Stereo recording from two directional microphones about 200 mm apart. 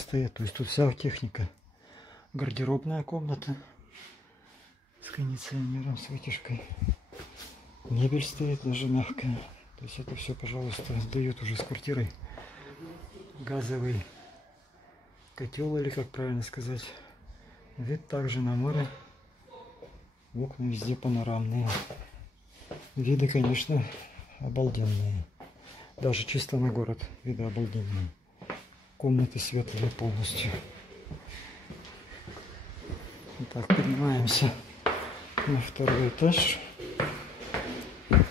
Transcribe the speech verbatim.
стоят. То есть тут вся техника. Гардеробная комната с кондиционером, с вытяжкой. Мебель стоит, даже мягкая. То есть это все, пожалуйста, сдают уже с квартирой. Газовый котел, или как правильно сказать. Вид также на море. Окна везде панорамные. Виды, конечно, обалденные. Даже чисто на город виды обалденные. Комнаты светлые полностью. Итак, поднимаемся на второй этаж.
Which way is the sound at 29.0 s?
25° left (ahead or behind).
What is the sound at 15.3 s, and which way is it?
Speech, 20° left (ahead or behind).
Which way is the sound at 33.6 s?
20° left (ahead or behind).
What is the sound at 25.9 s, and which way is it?
Speech, 30° left (ahead or behind).